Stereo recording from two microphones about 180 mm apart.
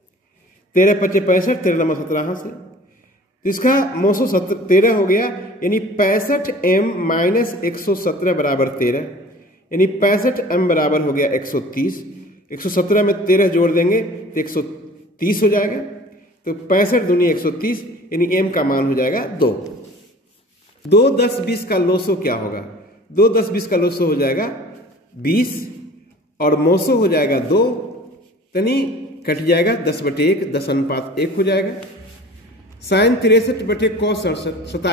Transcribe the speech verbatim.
तेरह पच्चे पैंसठ, तेरह नंबर सत्रह से, तो इसका नौ सौ सत्रह तेरह हो गया, यानी पैंसठ एम माइनस एक सौ सत्रह बराबर तेरह, यानी पैंसठ एम बराबर हो गया एक सौ तीस। एक सौ सत्रह में तेरह जोड़ देंगे तो एक सौ तीस हो जाएगा, तो पैंसठ दूनी एक सौ तीस, यानी एम का मान हो जाएगा दो। दो दस बीस का लोसो क्या होगा? दो दस बीस का लोसो हो जाएगा बीस और मोसो हो जाएगा दो, यानी कट जाएगा दस बटे एक, दस अनुपात एक हो जाएगा। साइन तिरसठ बटे कॉस अड़सठ,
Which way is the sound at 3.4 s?
50° left (ahead or behind).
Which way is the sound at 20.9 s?
65° left (ahead or behind).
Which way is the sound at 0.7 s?
50° left (ahead or behind).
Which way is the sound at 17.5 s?
55° left (ahead or behind).